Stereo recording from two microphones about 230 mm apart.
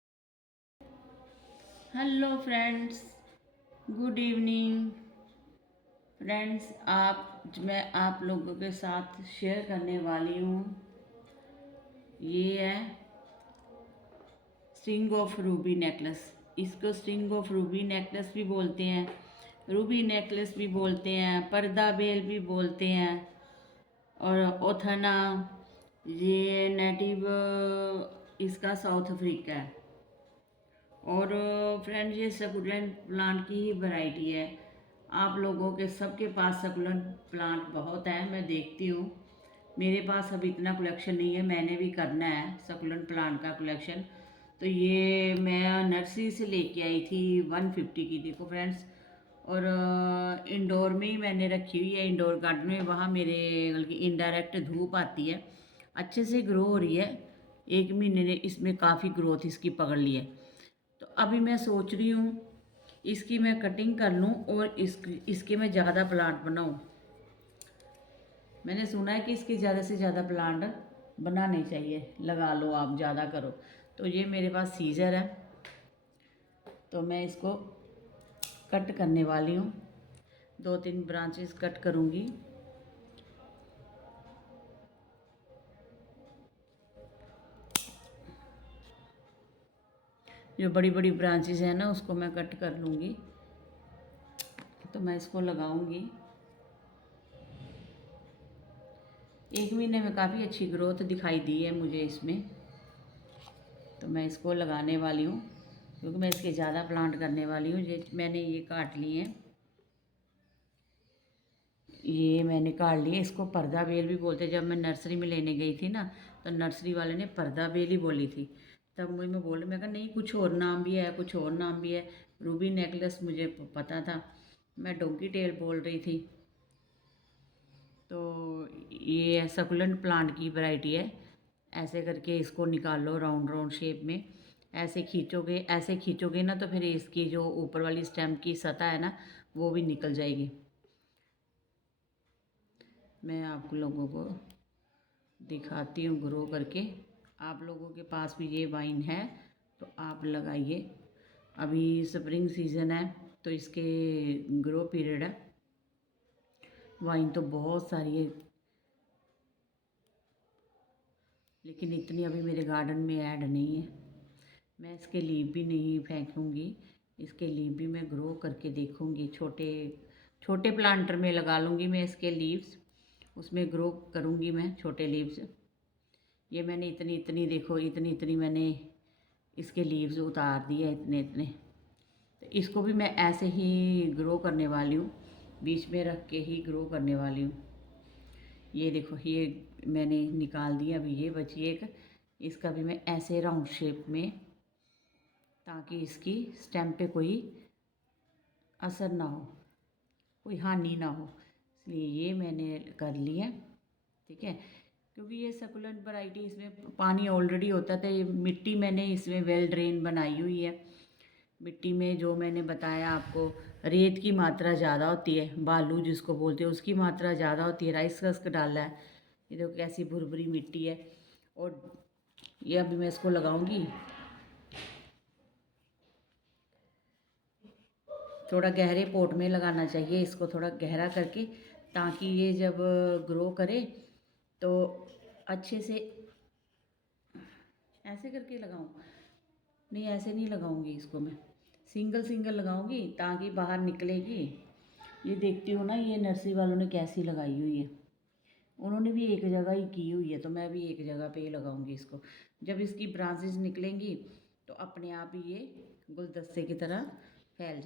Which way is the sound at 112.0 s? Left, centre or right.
Left.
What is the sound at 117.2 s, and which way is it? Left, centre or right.
Speech, left.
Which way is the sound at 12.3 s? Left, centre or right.
Left.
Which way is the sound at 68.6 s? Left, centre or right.
Left.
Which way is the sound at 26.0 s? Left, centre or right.
Left.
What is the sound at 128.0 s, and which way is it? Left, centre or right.
Speech, left.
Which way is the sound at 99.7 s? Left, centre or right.
Left.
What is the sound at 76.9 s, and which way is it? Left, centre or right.
Speech, left.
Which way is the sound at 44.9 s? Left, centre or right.
Left.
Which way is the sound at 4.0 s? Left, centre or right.
Left.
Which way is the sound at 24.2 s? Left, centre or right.
Left.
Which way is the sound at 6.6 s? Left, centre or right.
Left.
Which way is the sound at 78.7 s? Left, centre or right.
Left.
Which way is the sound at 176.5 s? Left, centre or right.
Left.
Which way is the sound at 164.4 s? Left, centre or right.
Left.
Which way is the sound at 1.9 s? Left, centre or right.
Left.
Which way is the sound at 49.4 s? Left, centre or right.
Left.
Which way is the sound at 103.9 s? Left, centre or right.
Left.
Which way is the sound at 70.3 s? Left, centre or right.
Left.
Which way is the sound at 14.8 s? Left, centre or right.
Left.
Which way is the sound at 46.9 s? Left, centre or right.
Left.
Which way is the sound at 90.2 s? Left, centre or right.
Left.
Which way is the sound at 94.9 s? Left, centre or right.
Left.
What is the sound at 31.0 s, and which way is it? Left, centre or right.
Speech, left.